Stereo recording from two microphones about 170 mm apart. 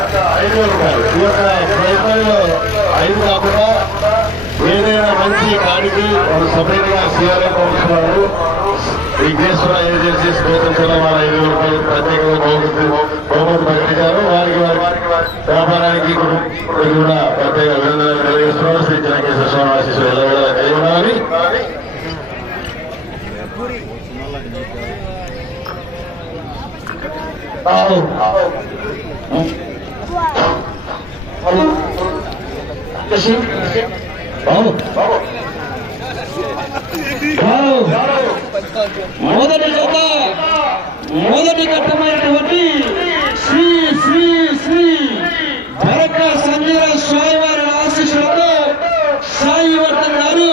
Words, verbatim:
ఐదు రూపాయలు ఈ యొక్క ప్రైమరీలో ఐదు కాకుండా ఏదైనా మంచి కాడికి వాళ్ళు సపరేట్ గా సీఆర్ఏ పంపిస్తున్నారు. విఘ్నేశ్వర ఏజెన్సీస్ స్నేహితులు వాళ్ళ ఐదు రూపాయలు ప్రత్యేకంగా బహుమతి బహుమతి ప్రకటించారు. వారికి వారికి వ్యాపారానికి కూడా ప్రత్యేక అభినందనలు తెలియజేస్తున్నారు. శ్రీ చెన్నకేశ్వర స్వామి ఆశీస్సులు ఎలా కలిగి ఉండాలని. మొదటి జత మొదటి ఘట్టమైనటువంటి శ్రీ శ్రీ శ్రీ భరక సంజయ స్వామి వారి ఆశీస్సులతో సాయి వర్ధన్ గారు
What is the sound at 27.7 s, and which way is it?
A man's voice, 50° right (ahead or behind).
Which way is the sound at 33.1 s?
30° right (ahead or behind).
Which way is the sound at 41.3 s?
85° right.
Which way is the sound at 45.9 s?
90° right.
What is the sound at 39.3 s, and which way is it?
A man's voice, 70° right (ahead or behind).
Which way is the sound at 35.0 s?
30° right (ahead or behind).